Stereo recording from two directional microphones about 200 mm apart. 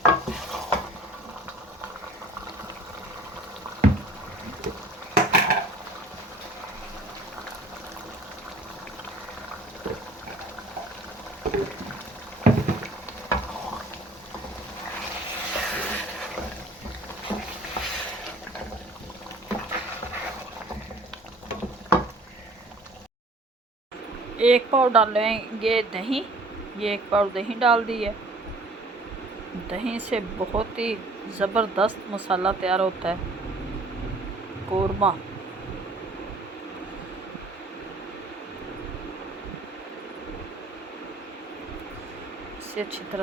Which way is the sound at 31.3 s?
5° right (ahead or behind).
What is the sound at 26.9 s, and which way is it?
Speech, 5° right (ahead or behind).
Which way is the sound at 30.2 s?
30° right (ahead or behind).